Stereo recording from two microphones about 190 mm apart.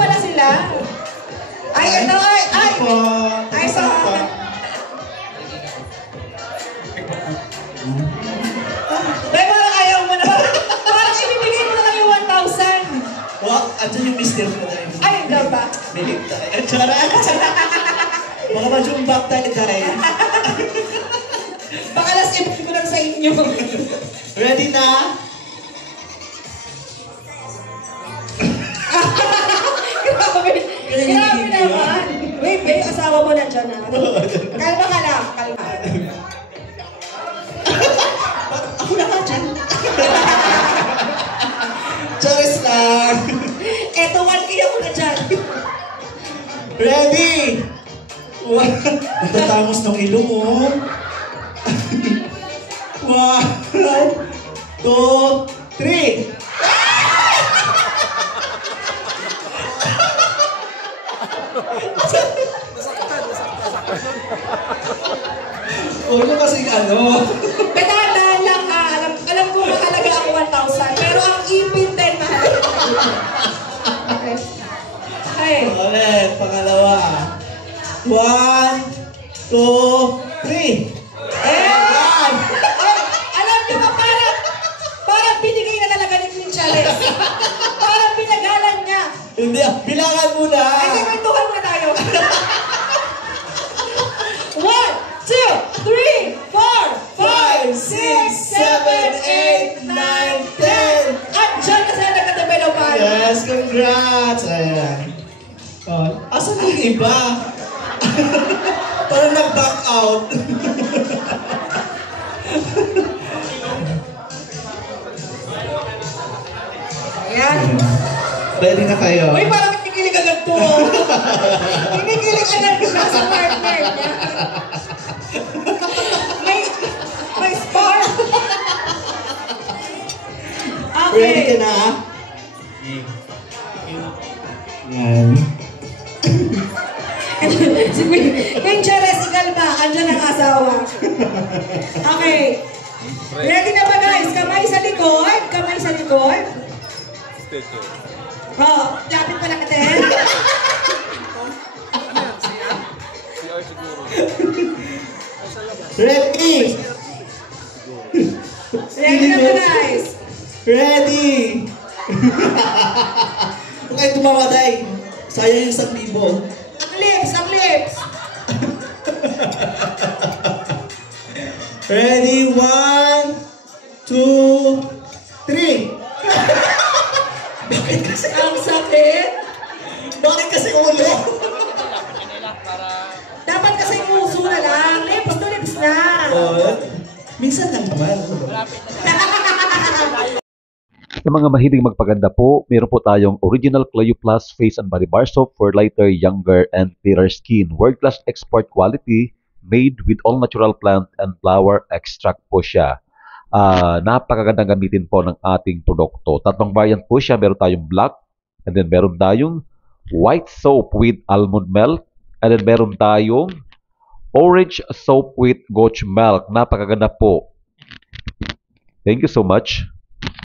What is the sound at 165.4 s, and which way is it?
Speech, 65° left (ahead or behind).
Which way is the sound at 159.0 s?
55° left (ahead or behind).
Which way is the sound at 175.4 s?
70° left (ahead or behind).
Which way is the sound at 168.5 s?
70° left (ahead or behind).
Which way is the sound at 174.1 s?
70° left (ahead or behind).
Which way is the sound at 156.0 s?
55° left (ahead or behind).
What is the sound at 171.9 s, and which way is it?
Male singing, 70° left (ahead or behind).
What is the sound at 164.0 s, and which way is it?
A man's voice, 50° left (ahead or behind).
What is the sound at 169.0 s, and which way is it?
Music, 70° left (ahead or behind).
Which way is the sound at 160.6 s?
55° left (ahead or behind).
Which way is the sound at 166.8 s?
70° left (ahead or behind).